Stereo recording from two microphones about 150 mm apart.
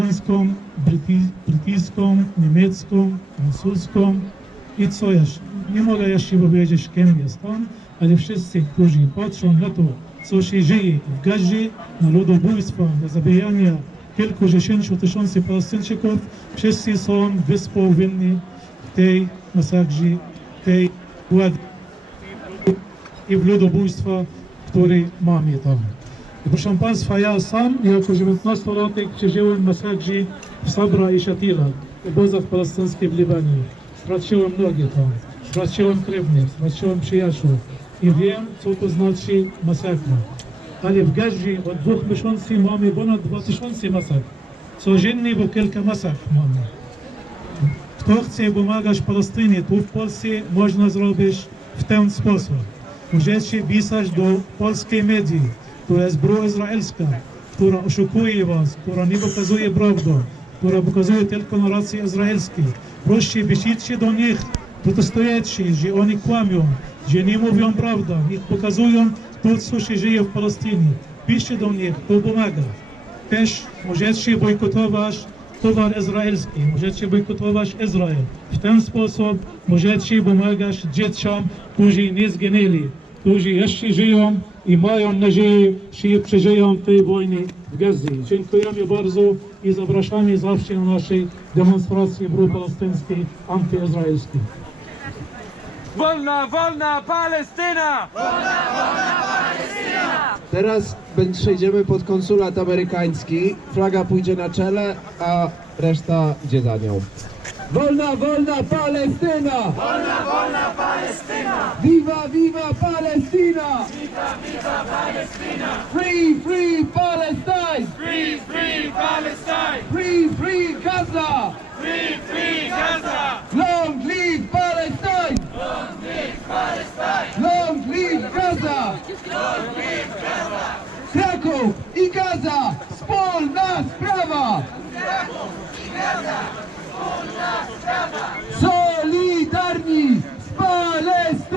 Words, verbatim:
Friskom, Brytyjską, niemiecką, francuską i co jeszcze? Nie mogę jeszcze powiedzieć, kim jest on, ale wszyscy, którzy patrzą na to, co się dzieje w Gazie, na ludobójstwo, na zabijanie kilkudziesięciu tysięcy Palestyńczyków, wszyscy są współwinni w tej masakrze, tej władzy i w ludobójstwo, które mamy tam. I proszę Państwa, ja sam jako dziewiętnastolatek przeżyłem masakrze w Sabra i Shatila, w obozach palestyńskich w Libanie. Straciłem nogi tam, straciłem krewnych, straciłem przyjaciół i wiem, co to znaczy masakra. Ale w Gazie od dwóch miesięcy mamy ponad dwa tysiące masakr. Codziennie po kilka masakr mamy. Kto chce pomagać Palestynie tu w Polsce, można zrobić w ten sposób. Możecie pisać do polskiej medii, która jest proizraelska, która oszukuje was, która nie pokazuje prawdy, która pokazuje tylko narrację izraelską. Proszę, piszcie do nich, protestujecie, że oni kłamią, że nie mówią prawdę, niech pokazują to, co się dzieje w Palestynie. Piszcie do nich, to pomaga. Też możecie bojkotować towar izraelski, możecie bojkotować Izrael. W ten sposób możecie pomagać dzieciom, którzy nie zginęli, którzy jeszcze żyją i mają nadzieję, że przeżyją tej wojny w Gazie. Dziękujemy bardzo i zapraszamy zawsze na naszej demonstracji pro-palestyńskiej, antyizraelskiej. Wolna, wolna Palestyna! Wolna, wolna Palestyna! Teraz przejdziemy pod konsulat amerykański. Flaga pójdzie na czele, a reszta idzie za nią. Wolna, wolna Palestyna! Wolna, wolna Palestyna! Viva, viva Palestina! Viva, viva Palestina! Free, free Palestine! Free, free Palestine! Free, free Gaza! Free, free Gaza! Long live Palestine! Long live Palestine! Long live Gaza! Long live Gaza! Kraków i Gaza! Wspólna sprawa! Kraków i Gaza! Wspólna sprawa! Solidarni z Palestyną!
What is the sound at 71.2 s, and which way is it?
A man's voice, 20° left (ahead or behind).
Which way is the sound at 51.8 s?
Centre (ahead or behind).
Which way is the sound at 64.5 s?
Centre (ahead or behind).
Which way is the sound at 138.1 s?
40° left (ahead or behind).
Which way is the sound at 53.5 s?
25° left (ahead or behind).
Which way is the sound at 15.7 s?
Centre (ahead or behind).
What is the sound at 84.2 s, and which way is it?
Speech, 5° left (ahead or behind).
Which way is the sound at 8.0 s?
Centre (ahead or behind).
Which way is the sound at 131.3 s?
5° left (ahead or behind).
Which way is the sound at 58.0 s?
20° left (ahead or behind).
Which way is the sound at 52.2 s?
10° left (ahead or behind).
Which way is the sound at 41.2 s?
70° right (ahead or behind).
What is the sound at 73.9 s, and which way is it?
A man's voice, 20° left (ahead or behind).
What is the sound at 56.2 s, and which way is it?
Speech, 20° left (ahead or behind).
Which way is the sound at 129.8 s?
5° left (ahead or behind).